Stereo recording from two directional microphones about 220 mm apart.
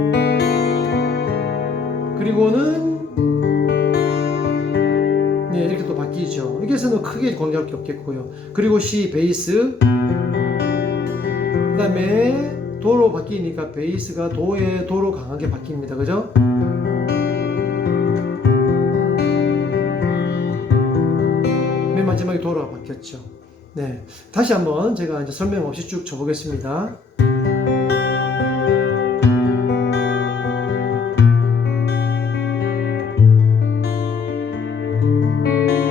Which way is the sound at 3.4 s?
50° left (ahead or behind).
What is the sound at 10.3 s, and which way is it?
Music, 50° left (ahead or behind).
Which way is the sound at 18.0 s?
50° left (ahead or behind).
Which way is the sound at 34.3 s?
50° left (ahead or behind).